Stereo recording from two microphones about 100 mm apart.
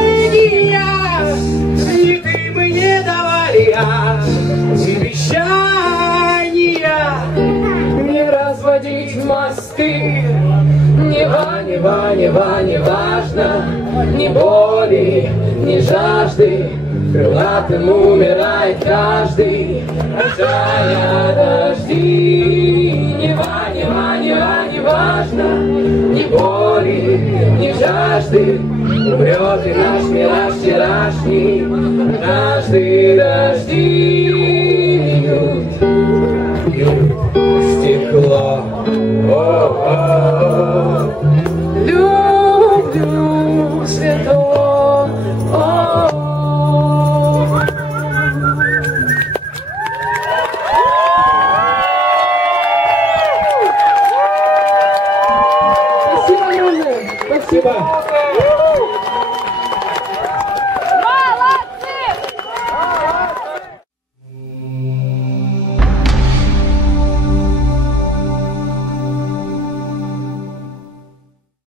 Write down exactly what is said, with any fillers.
Ты мне давали обещания не разводить мосты. Не ва, не ва, не ва, не важно, ни боли, ни жажды. Крылатым умирает каждый, рождая дожди. Не ва, не ва, не ва, не важно, ни боли, ни жажды. Умрет и наш мираж вчерашний, однажды дожди льют, льют стекло. О-о-о. Люблю светло. О-о-о. Спасибо, Юля. Спасибо.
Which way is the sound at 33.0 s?
35° left (ahead or behind).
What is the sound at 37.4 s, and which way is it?
Music, 15° left (ahead or behind).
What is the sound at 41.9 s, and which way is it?
Music, centre (ahead or behind).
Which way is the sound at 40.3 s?
15° left (ahead or behind).